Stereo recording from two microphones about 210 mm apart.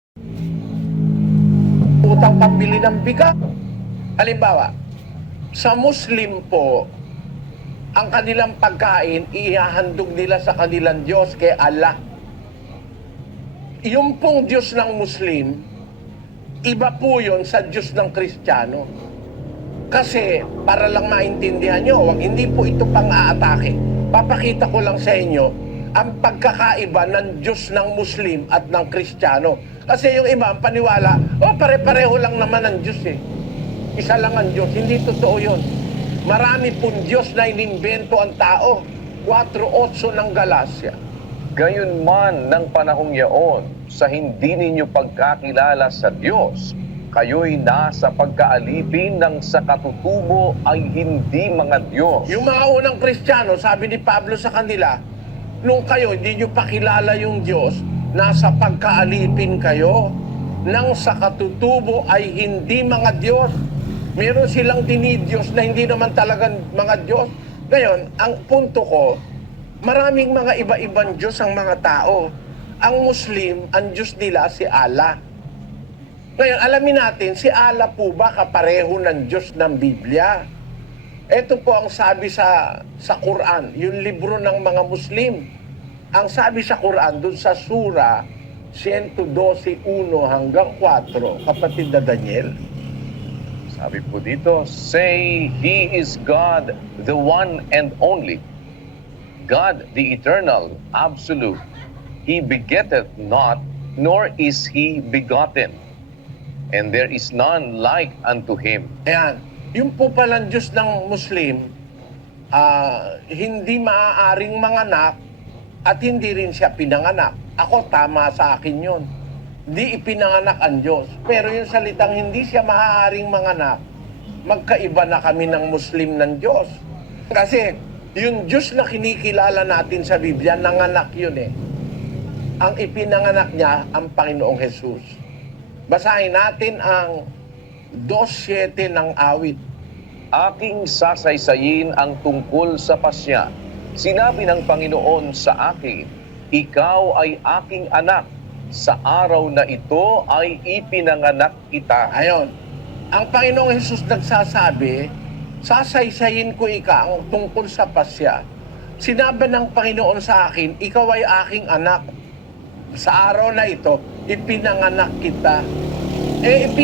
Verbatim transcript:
Utang pambili ng bigas. Halimbawa, sa Muslim po, ang kanilang pagkain, ihahandog nila sa kanilang Diyos kay Allah. Yung pong Diyos ng Muslim, iba po yun sa Diyos ng Kristiyano. Kasi, para lang maintindihan nyo, wag, hindi po ito pang-aatake. Papakita ko lang sa inyo ang pagkakaiba ng Diyos ng Muslim at ng Kristiyano. Kasi yung iba, ang paniwala, oh, pare-pareho lang naman ang Diyos eh. Isa lang ang Diyos. Hindi totoo yun. Marami pong Diyos na inimbento ang tao. four eight ng Galacia. Gayon man ng panahong yaon, sa hindi ninyo pagkakilala sa Diyos, kayo'y nasa pagkaalipin ng sa katutubo ay hindi mga Diyos. Yung mga unang Kristiyano, sabi ni Pablo sa kanila, nung kayo hindi nyo pakilala yung Diyos, nasa pagkaalipin kayo ng sa katutubo ay hindi mga Diyos. Meron silang dinidiyos na hindi naman talagang mga Diyos. Ngayon, ang punto ko, maraming mga iba-ibang Diyos ang mga tao. Ang Muslim, ang Diyos nila si Allah. Ngayon, alamin natin, si Allah po ba kapareho ng Diyos ng Biblia? Ito po ang sabi sa, sa Quran, yung libro ng mga Muslim. Ang sabi sa Quran, dun sa Surah one twelve, one hanggang four, kapatid na Daniel, sabi po dito, say, He is God, the one and only, God the eternal, absolute. He begetteth not, nor is He begotten, and there is none like unto Him. Ayan, yung po palang Diyos ng Muslim, uh, hindi maaaring manganak at hindi rin siya pinanganak. Ako, tama sa akin yun. Di ipinanganak ang Diyos. Pero yung salitang hindi siya maaaring manganak, magkaiba na kami ng Muslim ng Diyos. Kasi yung Diyos na kinikilala natin sa Biblia, nanganak yun eh. Ang ipinanganak niya, ang Panginoong Jesus. Basahin natin ang two seven ng awit. Aking sasaysayin ang tungkol sa pasya. Sinabi ng Panginoon sa akin, ikaw ay aking anak. Sa araw na ito ay ipinanganak kita. Ayon, ang Panginoong Jesus nagsasabi, sasaysayin ko ikaw tungkol sa pasya. Sinabi ng Panginoon sa akin, ikaw ay aking anak. Sa araw na ito, ipinanganak kita. Eh,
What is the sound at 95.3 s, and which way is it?
Speech, 10° right (ahead or behind).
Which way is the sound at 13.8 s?
50° right (ahead or behind).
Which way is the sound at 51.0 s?
55° right (ahead or behind).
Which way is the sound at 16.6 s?
50° right (ahead or behind).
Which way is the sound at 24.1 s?
55° right (ahead or behind).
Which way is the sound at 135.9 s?
50° right (ahead or behind).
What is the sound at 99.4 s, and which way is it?
A man's voice, 50° right (ahead or behind).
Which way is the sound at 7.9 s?
55° right (ahead or behind).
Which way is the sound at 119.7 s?
50° right (ahead or behind).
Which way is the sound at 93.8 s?
55° right (ahead or behind).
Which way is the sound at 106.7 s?
50° right (ahead or behind).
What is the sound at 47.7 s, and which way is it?
A man's voice, 55° right (ahead or behind).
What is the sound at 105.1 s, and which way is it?
A man's voice, 50° right (ahead or behind).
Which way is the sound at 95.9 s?
50° right (ahead or behind).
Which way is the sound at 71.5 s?
55° right (ahead or behind).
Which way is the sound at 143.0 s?
55° right (ahead or behind).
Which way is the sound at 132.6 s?
50° right (ahead or behind).